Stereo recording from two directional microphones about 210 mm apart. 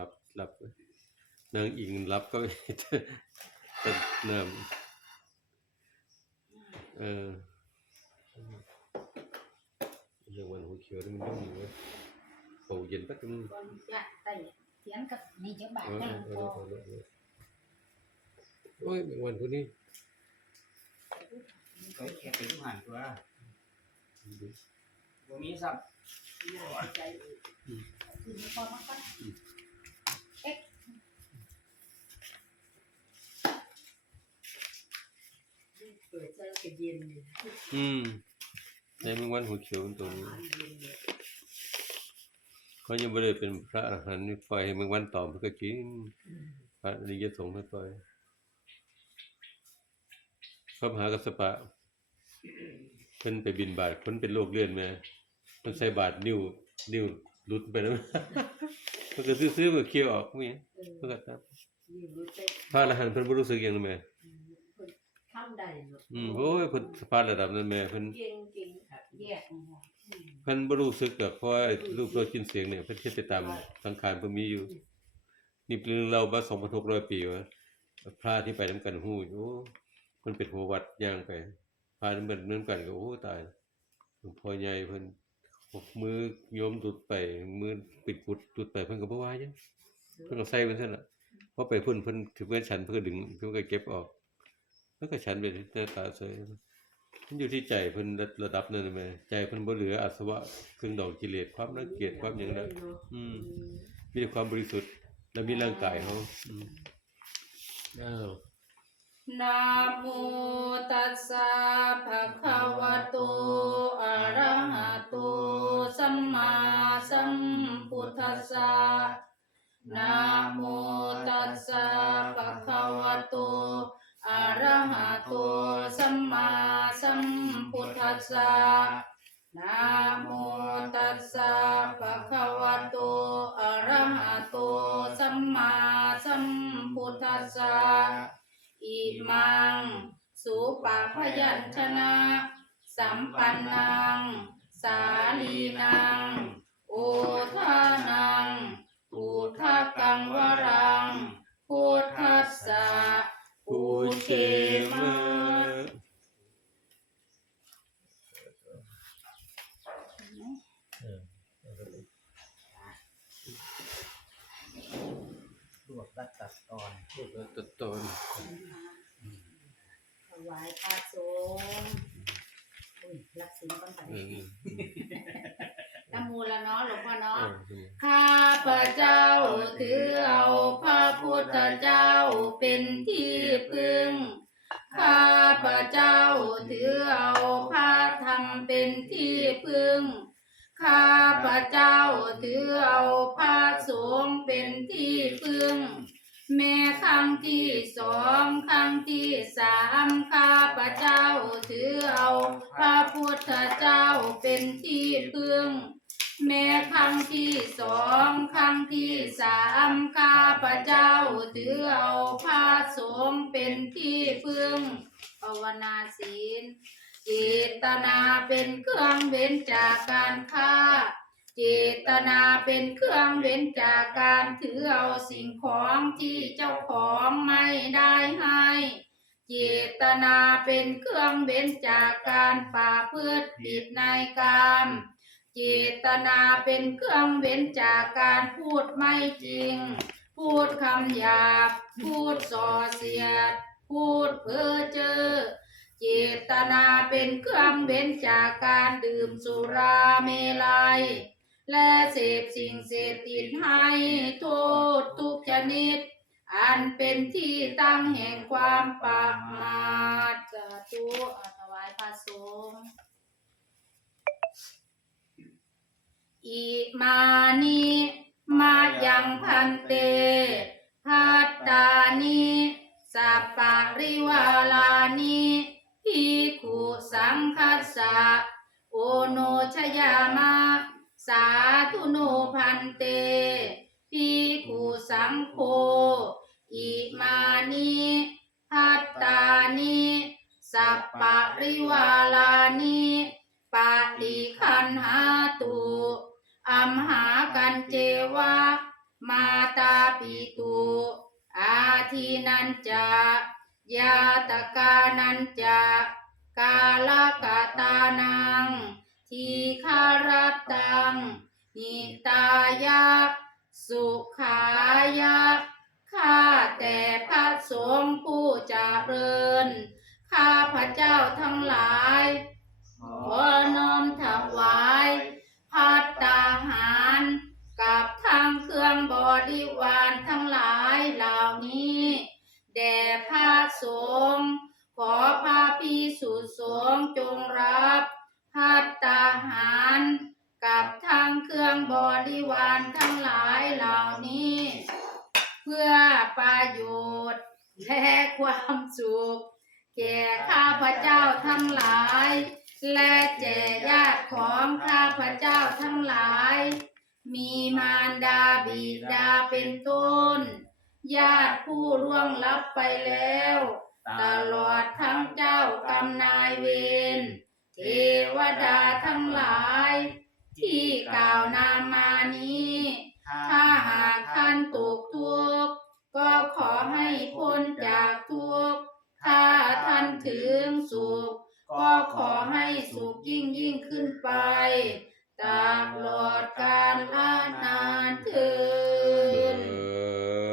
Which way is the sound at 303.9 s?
15° right (ahead or behind).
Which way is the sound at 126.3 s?
25° right (ahead or behind).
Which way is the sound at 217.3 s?
20° right (ahead or behind).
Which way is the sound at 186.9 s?
10° right (ahead or behind).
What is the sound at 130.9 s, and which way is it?
Mantra, 25° right (ahead or behind).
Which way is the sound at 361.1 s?
20° right (ahead or behind).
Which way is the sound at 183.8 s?
25° right (ahead or behind).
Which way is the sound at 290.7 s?
15° right (ahead or behind).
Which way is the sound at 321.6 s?
15° right (ahead or behind).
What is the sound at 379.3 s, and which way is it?
Female singing, 15° right (ahead or behind).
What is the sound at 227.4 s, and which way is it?
Child singing, 20° right (ahead or behind).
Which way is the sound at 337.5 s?
15° right (ahead or behind).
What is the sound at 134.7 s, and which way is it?
Female singing, 25° right (ahead or behind).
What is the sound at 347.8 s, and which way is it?
Female singing, 15° right (ahead or behind).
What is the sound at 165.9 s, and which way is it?
Cricket, 5° right (ahead or behind).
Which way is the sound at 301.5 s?
15° right (ahead or behind).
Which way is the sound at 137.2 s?
25° right (ahead or behind).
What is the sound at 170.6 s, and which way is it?
Speech, 35° right (ahead or behind).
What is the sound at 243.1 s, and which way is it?
Female singing, 20° right (ahead or behind).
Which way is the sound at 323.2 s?
20° right (ahead or behind).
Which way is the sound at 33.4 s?
50° right (ahead or behind).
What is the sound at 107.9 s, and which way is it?
Female singing, 30° right (ahead or behind).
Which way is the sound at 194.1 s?
20° right (ahead or behind).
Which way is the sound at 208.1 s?
20° right (ahead or behind).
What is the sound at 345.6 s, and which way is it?
Speech, 20° right (ahead or behind).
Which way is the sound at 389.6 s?
45° right (ahead or behind).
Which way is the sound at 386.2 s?
20° right (ahead or behind).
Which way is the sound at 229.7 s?
20° right (ahead or behind).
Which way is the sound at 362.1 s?
15° right (ahead or behind).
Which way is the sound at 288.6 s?
15° right (ahead or behind).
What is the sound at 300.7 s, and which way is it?
Mantra, 20° right (ahead or behind).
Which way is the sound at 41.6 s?
35° right (ahead or behind).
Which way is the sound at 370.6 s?
15° right (ahead or behind).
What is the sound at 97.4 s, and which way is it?
A man's voice, 35° right (ahead or behind).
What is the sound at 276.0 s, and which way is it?
Female singing, 15° right (ahead or behind).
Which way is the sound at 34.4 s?
35° right (ahead or behind).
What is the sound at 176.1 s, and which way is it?
Speech, 25° right (ahead or behind).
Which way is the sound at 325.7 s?
15° right (ahead or behind).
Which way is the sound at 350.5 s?
15° right (ahead or behind).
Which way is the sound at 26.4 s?
35° right (ahead or behind).